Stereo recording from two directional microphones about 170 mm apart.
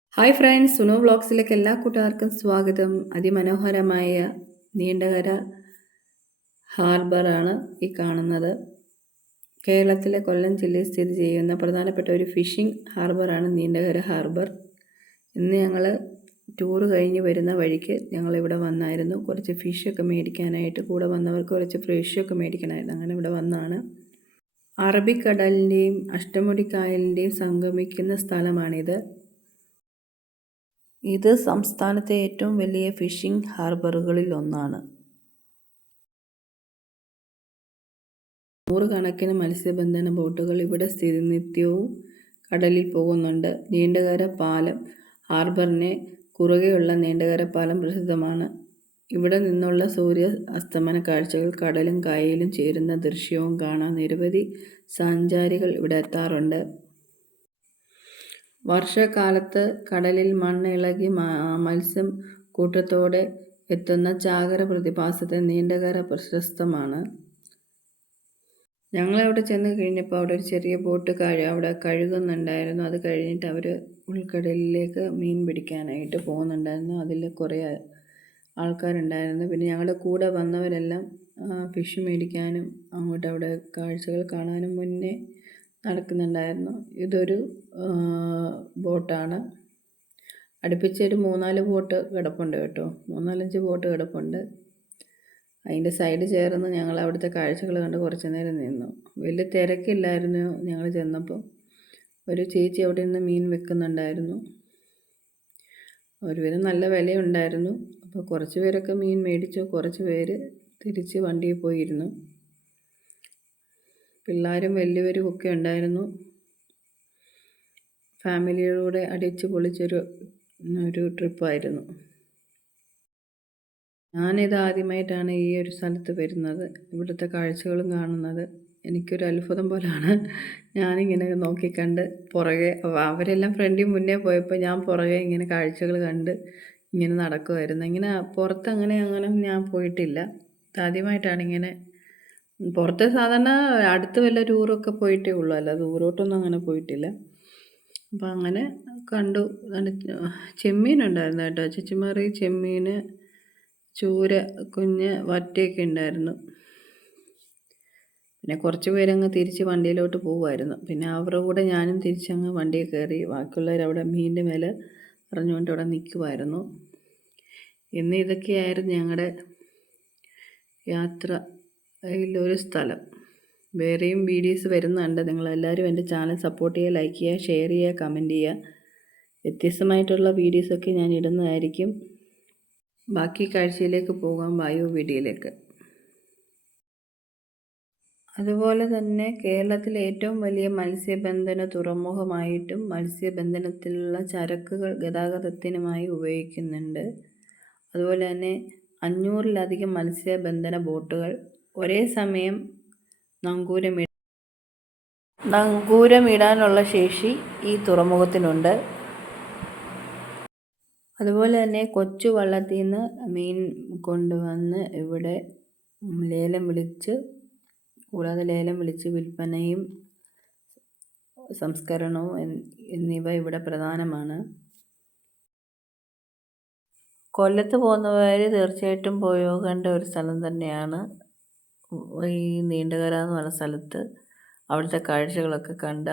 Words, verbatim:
Hi friends, Suno വ്ളോഗ്സിലേക്ക് എല്ലാ കൂട്ടുകാർക്കും സ്വാഗതം. അതിമനോഹരമായ നീണ്ടകര ഹാർബറാണ് ഈ കാണുന്നത്. കേരളത്തിലെ കൊല്ലം ജില്ലയിൽ സ്ഥിതി ചെയ്യുന്ന പ്രധാനപ്പെട്ട ഒരു ഫിഷിംഗ് ഹാർബറാണ് നീണ്ടകര ഹാർബർ. ഇന്ന് ഞങ്ങൾ ടൂറ് കഴിഞ്ഞ് വരുന്ന വഴിക്ക് ഞങ്ങളിവിടെ വന്നായിരുന്നു. കുറച്ച് ഫിഷൊക്കെ മേടിക്കാനായിട്ട്, കൂടെ വന്നവർക്ക് കുറച്ച് ഫ്രഷൊക്കെ മേടിക്കാനായിരുന്നു. അങ്ങനെ ഇവിടെ വന്നാണ്. അറബിക്കടലിൻ്റെയും അഷ്ടമുടിക്കായലിൻ്റെയും സംഗമിക്കുന്ന സ്ഥലമാണിത്. ഇത് സംസ്ഥാനത്തെ ഏറ്റവും വലിയ ഫിഷിംഗ് ഹാർബറുകളിൽ ഒന്നാണ്. നൂറുകണക്കിന് മത്സ്യബന്ധന ബോട്ടുകൾ ഇവിടെ സ്ഥിതി നിത്യവും കടലിൽ പോകുന്നുണ്ട്. നീണ്ടകര പാലം ഹാർബറിനെ കുറുകെയുള്ള നീണ്ടകര പാലം പ്രസിദ്ധമാണ്. ഇവിടെ നിന്നുള്ള സൂര്യ അസ്തമന കാഴ്ചകൾ കടലും കായലും ചേരുന്ന ദൃശ്യവും കാണാൻ നിരവധി സഞ്ചാരികൾ ഇവിടെ എത്താറുണ്ട്. വർഷക്കാലത്ത് കടലിൽ മണ്ണിളകി മത്സ്യം കൂട്ടത്തോടെ എത്തുന്ന ചാകര പ്രതിഭാസത്തെ നീണ്ടകര പ്രശസ്തമാണ്. ഞങ്ങളവിടെ ചെന്ന് കഴിഞ്ഞപ്പോൾ അവിടെ ഒരു ചെറിയ ബോട്ട് കഴു അവിടെ കഴുകുന്നുണ്ടായിരുന്നു. അത് കഴിഞ്ഞിട്ട് അവർ ഉൾക്കടലിലേക്ക് മീൻ പിടിക്കാനായിട്ട് പോകുന്നുണ്ടായിരുന്നു. അതിൽ കുറേ ആൾക്കാരുണ്ടായിരുന്നു. പിന്നെ ഞങ്ങളുടെ കൂടെ വന്നവരെല്ലാം ഫിഷ് മേടിക്കാനും അങ്ങോട്ട് അവിടെ കാഴ്ചകൾ കാണാനും മുന്നേ നടക്കുന്നുണ്ടായിരുന്നു. ഇതൊരു ബോട്ടാണ്. അടുപ്പിച്ചൊരു മൂന്നാല് ബോട്ട് കിടപ്പുണ്ട് കേട്ടോ. മൂന്നാലഞ്ച് ബോട്ട് കിടപ്പുണ്ട്. അതിൻ്റെ സൈഡ് ചേർന്ന് ഞങ്ങൾ അവിടുത്തെ കാഴ്ചകൾ കണ്ട് കുറച്ച് നേരം നിന്നു. വലിയ തിരക്കില്ലായിരുന്നു. ഞങ്ങൾ ചെന്നപ്പോൾ ഒരു ചേച്ചി അവിടെ നിന്ന് മീൻ വെക്കുന്നുണ്ടായിരുന്നു. ഒരുവിധം നല്ല വിലയുണ്ടായിരുന്നു. അപ്പോൾ കുറച്ച് പേരൊക്കെ മീൻ മേടിച്ചു, കുറച്ച് പേര് തിരിച്ച് വണ്ടിയിൽ പോയിരുന്നു. പിള്ളേരും വലിയവരും ഒക്കെ ഉണ്ടായിരുന്നു. ഫാമിലിയോടെ അടിച്ച് പൊളിച്ചൊരു ഒരു ട്രിപ്പായിരുന്നു. ഞാനിത് ആദ്യമായിട്ടാണ് ഈ ഒരു സ്ഥലത്ത് വരുന്നത്, ഇവിടുത്തെ കാഴ്ചകളും കാണുന്നത്. എനിക്കൊരു അത്ഭുതം പോലാണ്. ഞാനിങ്ങനെ നോക്കിക്കണ്ട് പുറകെ അവരെല്ലാം ഫ്രണ്ടിൽ മുന്നേ പോയപ്പോൾ ഞാൻ പുറകെ ഇങ്ങനെ കാഴ്ചകൾ കണ്ട് ഇങ്ങനെ നടക്കുമായിരുന്നു. ഇങ്ങനെ പുറത്തങ്ങനെ അങ്ങനെ ഞാൻ പോയിട്ടില്ല. ആദ്യമായിട്ടാണ് ഇങ്ങനെ പുറത്ത്. സാധാരണ അടുത്ത് വല്ല ടൂറൊക്കെ പോയിട്ടേ ഉള്ളൂ, അല്ല ദൂരോട്ടൊന്നും അങ്ങനെ പോയിട്ടില്ല. അപ്പം അങ്ങനെ കണ്ടു. ചെമ്മീനുണ്ടായിരുന്നു കേട്ടോ. ചേച്ചിമാറി ചെമ്മീൻ, ചൂര, കുഞ്ഞ് വറ്റയൊക്കെ ഉണ്ടായിരുന്നു. പിന്നെ കുറച്ച് പേരങ്ങ് തിരിച്ച് വണ്ടിയിലോട്ട് പോകുമായിരുന്നു. പിന്നെ അവരുടെ കൂടെ ഞാനും തിരിച്ചങ്ങ് വണ്ടിയിൽ കയറി. ബാക്കിയുള്ളവരവിടെ മീനിൻ്റെ മേലെ പറഞ്ഞുകൊണ്ട് അവിടെ നിൽക്കുമായിരുന്നു. ഇന്ന് ഇതൊക്കെയായിരുന്നു ഞങ്ങളുടെ യാത്ര അതിലൊരു സ്ഥലം. വേറെയും വീഡിയോസ് വരുന്നുണ്ട്. നിങ്ങളെല്ലാവരും എൻ്റെ ചാനൽ സപ്പോർട്ട് ചെയ്യുക, ലൈക്ക് ചെയ്യുക, ഷെയർ ചെയ്യുക, കമൻറ്റ് ചെയ്യുക. വ്യത്യസ്തമായിട്ടുള്ള വീഡിയോസൊക്കെ ഞാൻ ഇടുന്നതായിരിക്കും. ബാക്കി കാഴ്ചയിലേക്ക് പോകാം, വായു വീഡിയോയിലേക്ക്. അതുപോലെ തന്നെ കേരളത്തിലെ ഏറ്റവും വലിയ മത്സ്യബന്ധന തുറമുഖമായിട്ടും മത്സ്യബന്ധനത്തിലുള്ള ചരക്കുകൾ ഗതാഗതത്തിനുമായി ഉപയോഗിക്കുന്നുണ്ട്. അതുപോലെ തന്നെ അഞ്ഞൂറിലധികം മത്സ്യബന്ധന ബോട്ടുകൾ ഒരേ സമയം നങ്കൂരമിട നങ്കൂരമിടാനുള്ള ശേഷി ഈ തുറമുഖത്തിനുണ്ട്. അതുപോലെ തന്നെ കൊച്ചു വള്ളത്തിൽ നിന്ന് മീൻ കൊണ്ടുവന്ന് ഇവിടെ ലേലം വിളിച്ച്, കൂടാതെ ലേലം വിളിച്ച് വിൽപ്പനയും സംസ്കരണവും എന്നിവ ഇവിടെ പ്രധാനമാണ്. കൊല്ലത്ത് പോകുന്നവർ തീർച്ചയായിട്ടും പോകേണ്ട ഒരു സ്ഥലം തന്നെയാണ് ഈ നീണ്ടകര എന്ന് പറഞ്ഞ സ്ഥലത്ത്. അവിടുത്തെ കാഴ്ചകളൊക്കെ കണ്ട്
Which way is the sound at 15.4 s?
20° right (ahead or behind).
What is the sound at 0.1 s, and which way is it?
Speech, 20° right (ahead or behind).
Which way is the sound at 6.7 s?
30° right (ahead or behind).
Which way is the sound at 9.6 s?
25° right (ahead or behind).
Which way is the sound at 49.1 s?
25° right (ahead or behind).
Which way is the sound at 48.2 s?
70° right (ahead or behind).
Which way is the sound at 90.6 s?
20° right (ahead or behind).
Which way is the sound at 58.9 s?
30° right (ahead or behind).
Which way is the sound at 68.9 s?
15° right (ahead or behind).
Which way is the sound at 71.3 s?
20° right (ahead or behind).